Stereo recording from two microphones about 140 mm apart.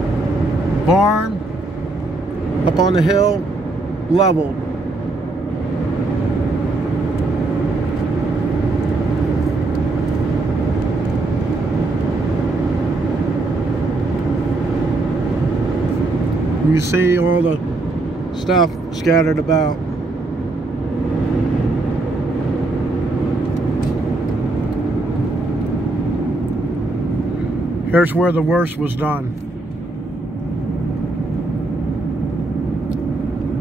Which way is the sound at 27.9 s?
10° right (ahead or behind).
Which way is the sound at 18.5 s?
Centre (ahead or behind).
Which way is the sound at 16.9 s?
15° right (ahead or behind).